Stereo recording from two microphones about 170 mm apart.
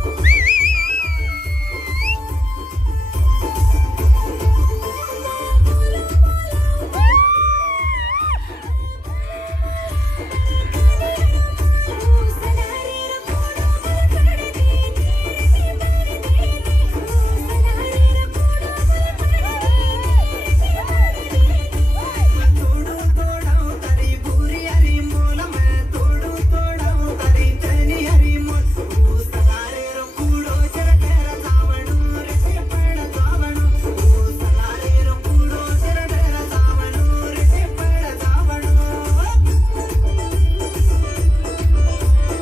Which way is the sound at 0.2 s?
50° left (ahead or behind).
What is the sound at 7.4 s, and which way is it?
Music, 80° left.